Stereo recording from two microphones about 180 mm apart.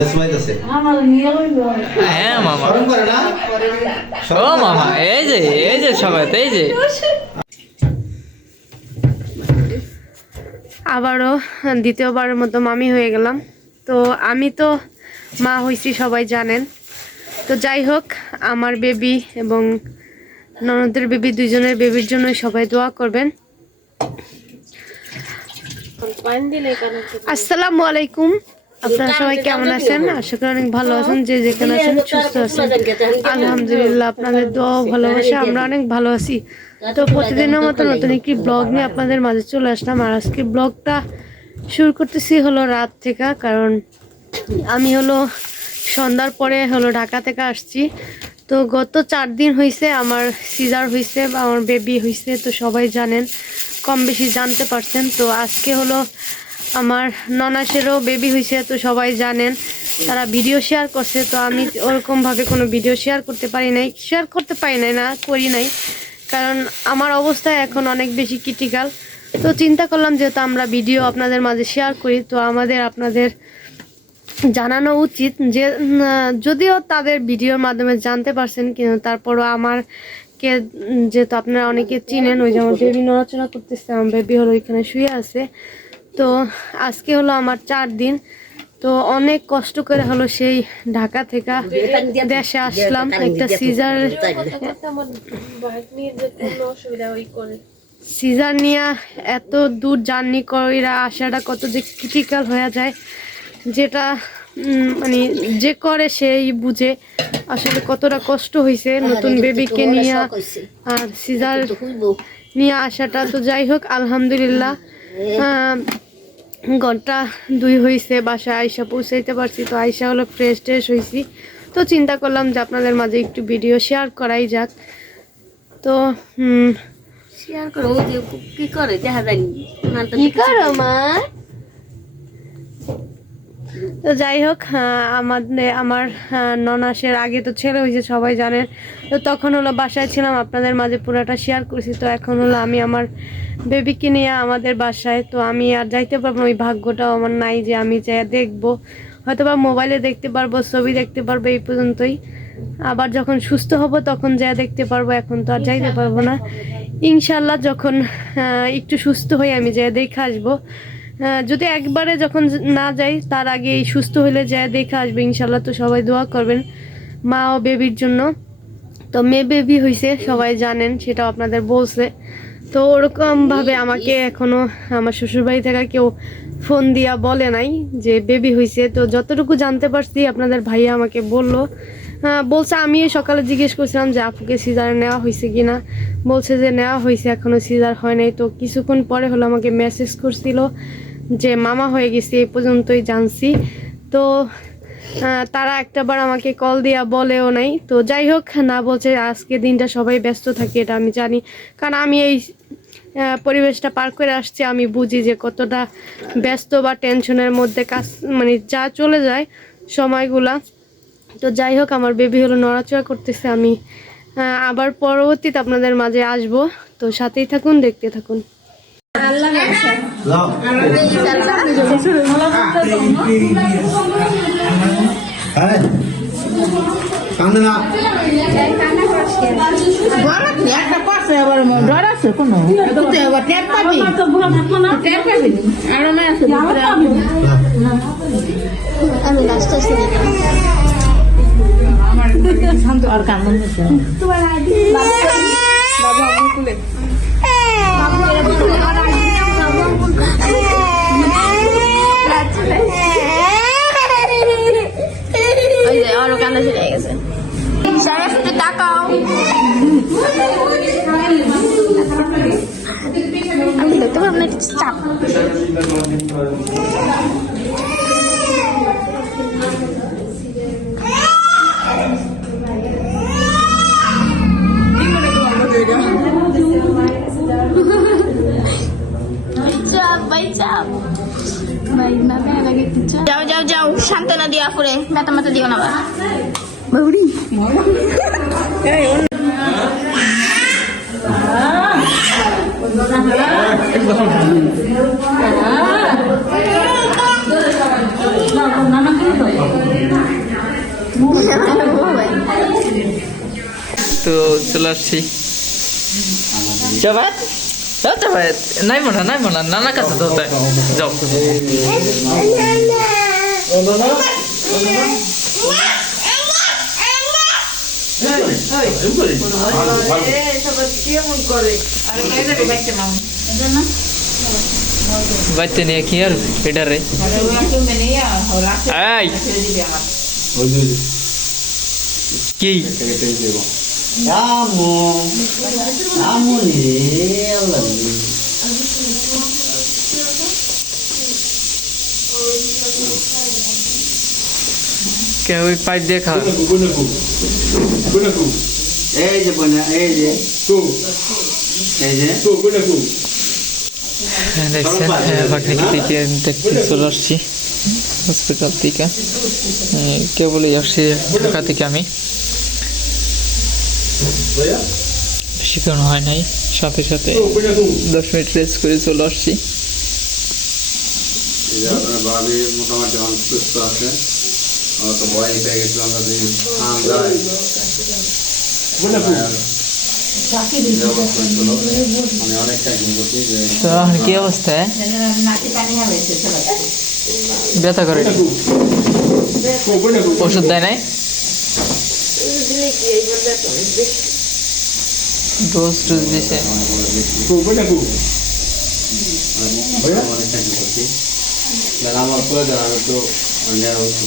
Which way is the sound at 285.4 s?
Centre (ahead or behind).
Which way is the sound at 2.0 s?
5° right (ahead or behind).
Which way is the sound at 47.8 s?
5° left (ahead or behind).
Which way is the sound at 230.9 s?
60° right (ahead or behind).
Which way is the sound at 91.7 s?
65° right (ahead or behind).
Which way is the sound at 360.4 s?
35° right (ahead or behind).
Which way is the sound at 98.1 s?
10° left (ahead or behind).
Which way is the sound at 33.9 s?
5° left (ahead or behind).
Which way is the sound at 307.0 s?
35° right (ahead or behind).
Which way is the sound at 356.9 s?
40° right (ahead or behind).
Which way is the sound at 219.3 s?
Centre (ahead or behind).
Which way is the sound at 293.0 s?
Centre (ahead or behind).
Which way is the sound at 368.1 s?
50° right (ahead or behind).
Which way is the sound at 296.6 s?
Centre (ahead or behind).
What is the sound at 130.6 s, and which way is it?
A child's voice, 30° left (ahead or behind).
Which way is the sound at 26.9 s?
Centre (ahead or behind).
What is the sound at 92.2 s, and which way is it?
Speech, 10° left (ahead or behind).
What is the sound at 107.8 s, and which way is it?
Speech, 10° left (ahead or behind).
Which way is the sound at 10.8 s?
5° left (ahead or behind).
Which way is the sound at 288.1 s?
10° right (ahead or behind).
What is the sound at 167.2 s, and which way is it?
A woman's voice, 10° left (ahead or behind).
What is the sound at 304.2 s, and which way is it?
Speech, 15° right (ahead or behind).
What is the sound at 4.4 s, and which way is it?
Speech, 30° right (ahead or behind).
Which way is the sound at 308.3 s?
5° right (ahead or behind).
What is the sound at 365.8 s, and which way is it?
Speech, 30° right (ahead or behind).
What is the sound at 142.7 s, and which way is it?
Speech, 10° left (ahead or behind).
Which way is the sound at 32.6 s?
80° right.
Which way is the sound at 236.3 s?
Centre (ahead or behind).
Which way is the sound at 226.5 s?
Centre (ahead or behind).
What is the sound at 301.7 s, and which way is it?
Speech, centre (ahead or behind).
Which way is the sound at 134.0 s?
10° left (ahead or behind).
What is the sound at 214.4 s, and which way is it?
Speech, 5° left (ahead or behind).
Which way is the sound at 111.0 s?
10° left (ahead or behind).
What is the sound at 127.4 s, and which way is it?
A woman's voice, 25° right (ahead or behind).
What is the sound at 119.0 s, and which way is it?
Speech, 5° left (ahead or behind).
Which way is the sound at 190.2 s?
10° left (ahead or behind).